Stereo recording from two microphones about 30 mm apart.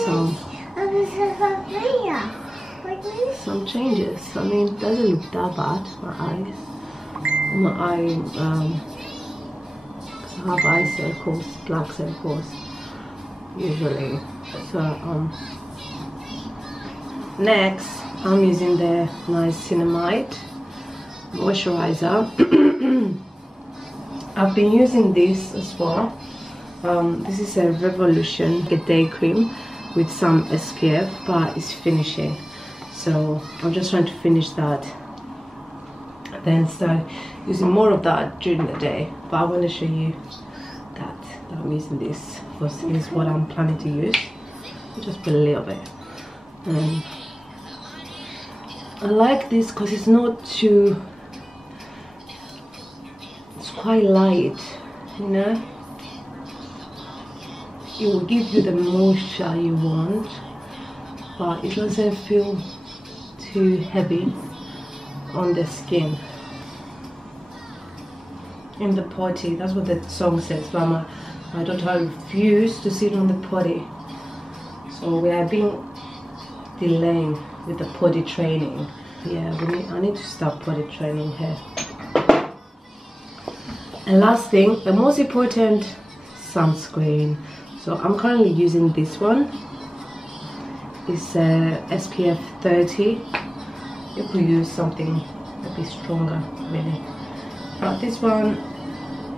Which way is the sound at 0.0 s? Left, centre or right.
Centre.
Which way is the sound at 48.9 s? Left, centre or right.
Centre.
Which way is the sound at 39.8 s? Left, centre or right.
Centre.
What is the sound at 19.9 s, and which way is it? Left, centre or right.
Music, centre.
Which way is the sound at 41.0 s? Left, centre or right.
Centre.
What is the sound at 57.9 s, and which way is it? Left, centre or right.
Speech, centre.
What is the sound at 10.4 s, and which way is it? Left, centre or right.
Speech, centre.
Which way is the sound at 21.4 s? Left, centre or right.
Centre.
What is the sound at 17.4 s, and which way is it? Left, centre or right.
Speech, centre.